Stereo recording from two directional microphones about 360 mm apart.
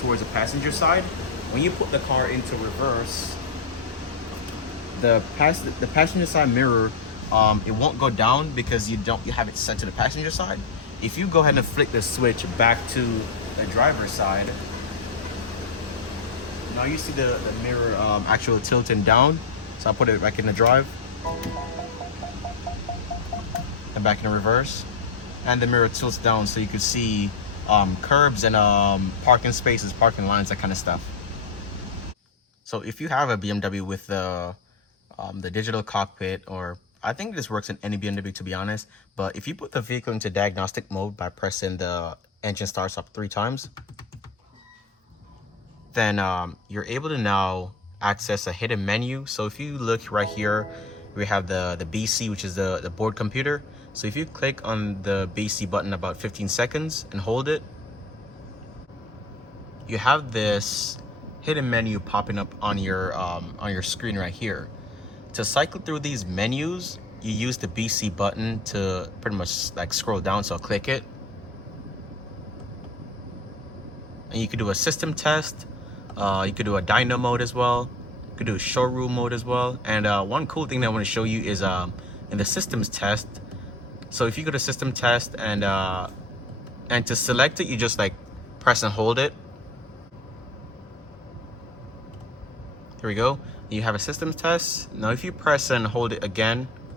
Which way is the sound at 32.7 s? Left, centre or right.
Centre.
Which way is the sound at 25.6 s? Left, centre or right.
Centre.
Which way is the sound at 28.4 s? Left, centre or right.
Centre.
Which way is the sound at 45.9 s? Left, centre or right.
Centre.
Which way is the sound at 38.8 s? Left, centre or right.
Centre.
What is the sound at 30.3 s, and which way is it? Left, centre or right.
Speech, left.